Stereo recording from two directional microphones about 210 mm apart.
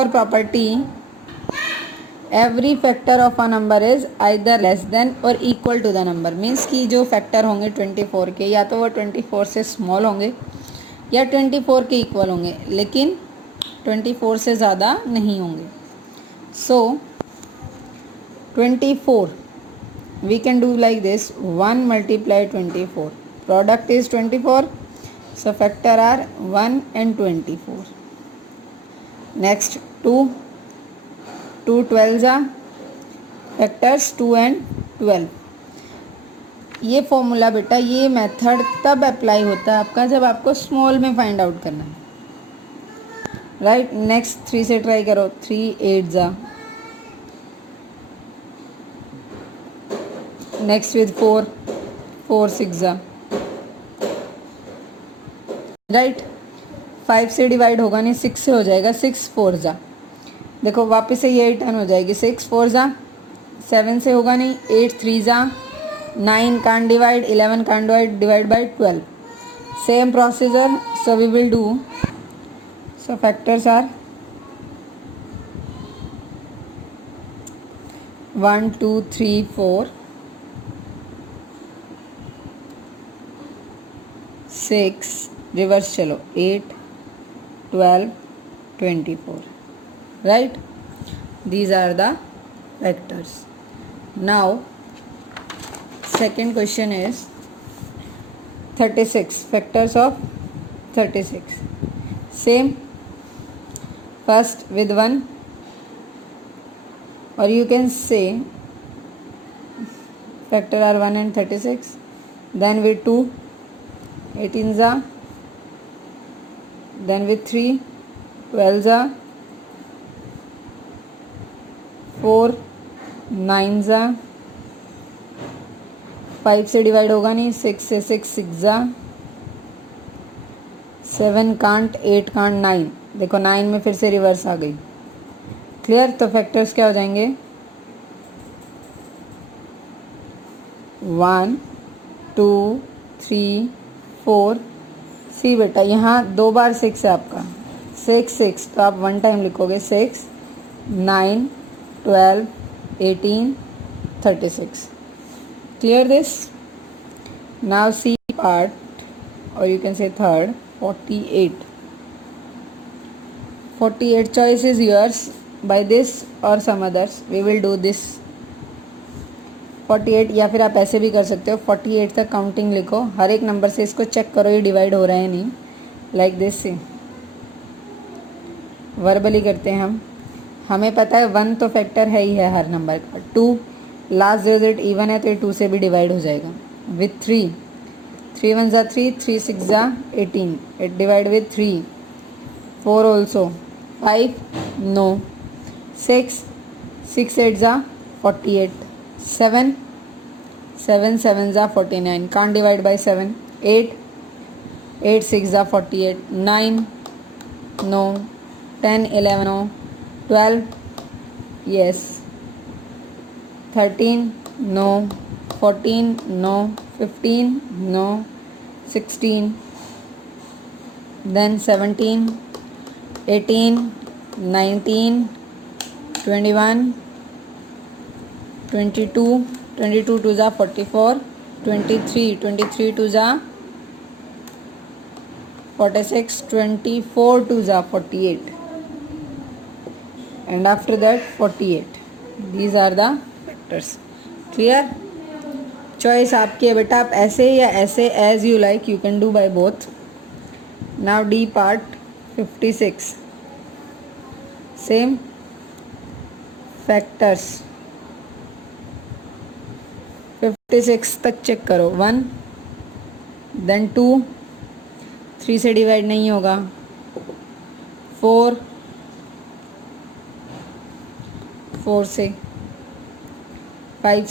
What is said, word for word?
property, every factor of a number is either less than or equal to the number, means कि जो factor होंगे चौबीस के या तो वो चौबीस से स्मॉल होंगे या चौबीस के इक्वल होंगे, लेकिन चौबीस से ज़्यादा नहीं होंगे. सो चौबीस we can do like this, one multiply twenty-four, product is twenty-four, so factor are one and twenty-four. Next two, two twelves are factors two and twelve. ये फॉर्मूला बेटा, ये मेथड तब अप्लाई होता है आपका जब आपको स्मॉल में फाइंड आउट करना है, राइट. नेक्स्ट थ्री से ट्राई करो, थ्री एट जा. Next with four, four six जा, राइट. फाइव से डिवाइड होगा नहीं, सिक्स से हो जाएगा, सिक्स फोर जा. देखो वापस से ये रिटर्न हो जाएगी, सिक्स फोर जा. सेवन से होगा नहीं, एट थ्री जा, nine can't divide, eleven can't divide, divide by twelve. Same procedure, so we will do. So factors are one two three four six, reverse चलो, eight twelve twenty four, right? These are the factors. Now second question is thirty-six, factors of thirty-six. Same, first with one, or you can say factor are one and thirty-six, then with two, eighteen za, then with three, twelve za, four nine ज़ा, five से divide होगा नहीं, six से six six ज़ा, seven can't, eight can't, nine. देखो nine में फिर से रिवर्स आ गई, क्लियर. तो फैक्टर्स क्या हो जाएंगे, वन टू थ्री फोर. सी बेटा यहाँ दो बार सिक्स है आपका, सिक्स सिक्स, तो आप वन टाइम लिखोगे, six nine twelve eighteen thirty six. Clear this. Now C part, और you can say third, forty eight. Forty eight choice is yours by this or some others. We will do this. Forty eight, या फिर आप ऐसे भी कर सकते हो, forty eight तक काउंटिंग लिखो, हर एक नंबर से इसको चेक करो ये डिवाइड हो रहा है नहीं, लाइक दिस. से वर्बली करते हैं हम. हमें पता है वन तो फैक्टर है ही है हर नंबर का. टू लास्ट डिजिट इवन है तो ये टू से भी डिवाइड हो जाएगा. विथ थ्री, थ्री वन ज़ा थ्री, थ्री सिक्स ज़ा eighteen, it divide with three. Four also. Five no. Six, six eight ज़ा forty eight. Seven, seven seven ज़ा forty nine, can't divide by seven. Eight, eight six ज़ा forty eight. Nine no. Ten eleven no. Twelve yes, thirteen no, fourteen no, fifteen no, sixteen, then seventeen, eighteen, nineteen, twenty one, twenty two, twenty two to ज़ा forty four, twenty three, twenty three to ज़ा forty six, twenty four to ज़ा forty eight. And after that forty-eight. These are the factors. Clear? Choice आपकी है बेटा, आप ऐसे या ऐसे as you like, you can do by both. Now D part, fifty-six. Same, factors. fifty-six तक check करो. वन, then टू, थ्री से डिवाइड नहीं होगा. फोर, फोर से. फाइव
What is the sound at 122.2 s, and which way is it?
Speech, 10° right (ahead or behind).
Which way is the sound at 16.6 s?
25° right (ahead or behind).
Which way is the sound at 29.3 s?
25° right (ahead or behind).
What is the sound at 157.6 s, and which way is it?
A woman's voice, 20° right (ahead or behind).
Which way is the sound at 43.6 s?
25° right (ahead or behind).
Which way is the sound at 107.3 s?
20° right (ahead or behind).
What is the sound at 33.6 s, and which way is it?
A woman's voice, 25° right (ahead or behind).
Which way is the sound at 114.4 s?
15° right (ahead or behind).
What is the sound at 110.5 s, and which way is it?
A woman's voice, 20° right (ahead or behind).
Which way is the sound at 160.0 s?
25° right (ahead or behind).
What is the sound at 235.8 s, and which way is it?
Speech, 25° right (ahead or behind).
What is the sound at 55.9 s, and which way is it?
Speech, 25° right (ahead or behind).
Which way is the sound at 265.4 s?
35° right (ahead or behind).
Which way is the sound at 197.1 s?
20° right (ahead or behind).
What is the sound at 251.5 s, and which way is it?
Speech, 30° right (ahead or behind).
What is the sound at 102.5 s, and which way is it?
A woman's voice, 20° right (ahead or behind).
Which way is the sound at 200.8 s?
25° right (ahead or behind).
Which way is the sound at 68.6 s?
25° right (ahead or behind).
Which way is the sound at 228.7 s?
25° right (ahead or behind).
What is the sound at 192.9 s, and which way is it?
A woman's voice, 15° right (ahead or behind).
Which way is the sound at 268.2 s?
30° right (ahead or behind).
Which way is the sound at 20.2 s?
25° right (ahead or behind).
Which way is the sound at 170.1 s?
20° right (ahead or behind).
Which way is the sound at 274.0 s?
25° right (ahead or behind).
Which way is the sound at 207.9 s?
20° right (ahead or behind).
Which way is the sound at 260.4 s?
30° right (ahead or behind).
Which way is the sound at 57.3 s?
25° right (ahead or behind).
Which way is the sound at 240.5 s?
25° right (ahead or behind).